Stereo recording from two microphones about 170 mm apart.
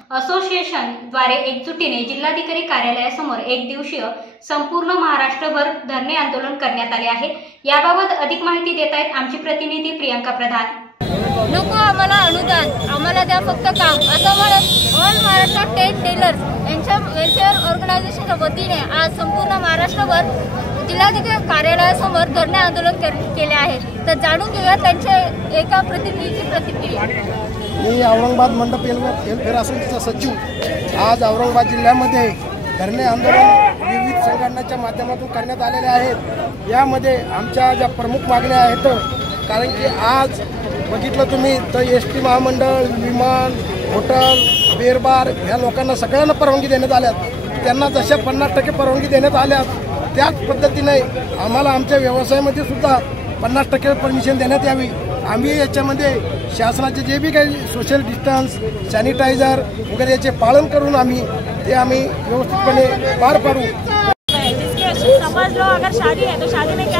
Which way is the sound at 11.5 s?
5° right (ahead or behind).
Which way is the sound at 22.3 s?
5° left (ahead or behind).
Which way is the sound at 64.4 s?
Centre (ahead or behind).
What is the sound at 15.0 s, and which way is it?
Speech, 10° right (ahead or behind).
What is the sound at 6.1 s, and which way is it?
Speech, centre (ahead or behind).